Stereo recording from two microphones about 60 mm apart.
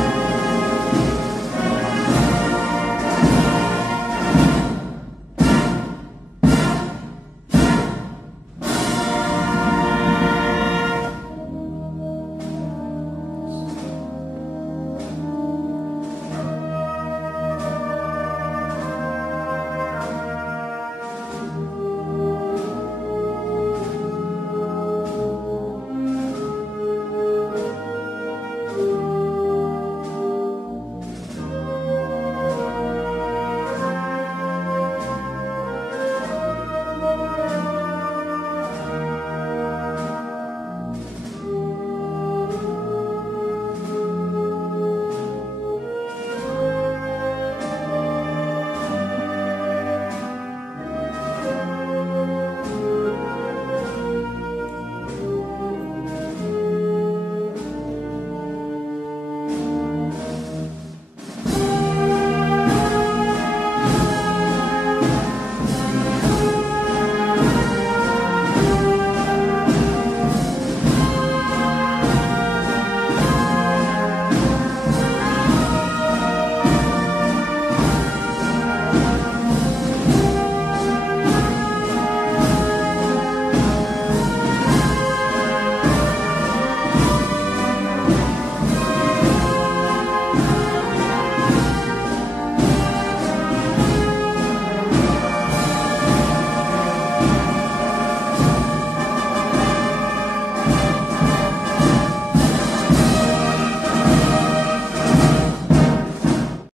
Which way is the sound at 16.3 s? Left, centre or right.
Centre.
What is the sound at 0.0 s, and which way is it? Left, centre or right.
Music, centre.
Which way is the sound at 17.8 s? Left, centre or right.
Centre.